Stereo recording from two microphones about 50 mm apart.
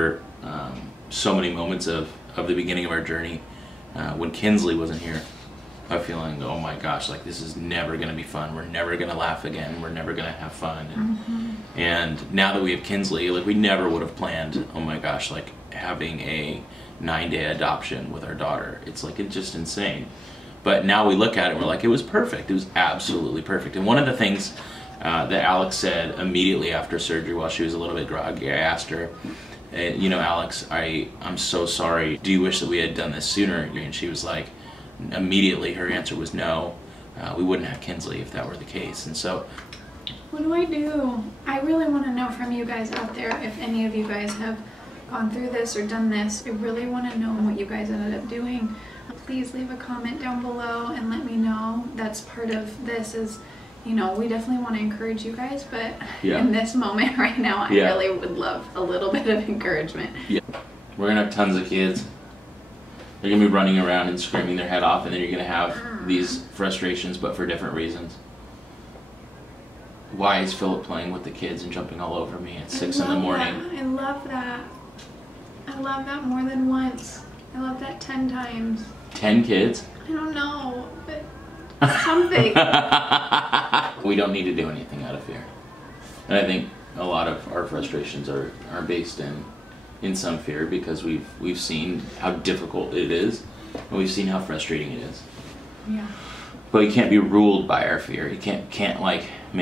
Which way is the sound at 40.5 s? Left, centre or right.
Centre.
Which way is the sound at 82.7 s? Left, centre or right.
Centre.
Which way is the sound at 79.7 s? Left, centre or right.
Centre.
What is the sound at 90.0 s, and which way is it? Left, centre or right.
Speech, centre.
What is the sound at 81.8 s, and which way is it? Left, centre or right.
Speech, centre.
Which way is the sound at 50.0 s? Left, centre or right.
Centre.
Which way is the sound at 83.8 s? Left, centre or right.
Centre.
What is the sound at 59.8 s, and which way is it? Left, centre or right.
Speech, centre.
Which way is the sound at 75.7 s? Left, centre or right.
Centre.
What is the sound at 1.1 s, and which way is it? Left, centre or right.
Speech, centre.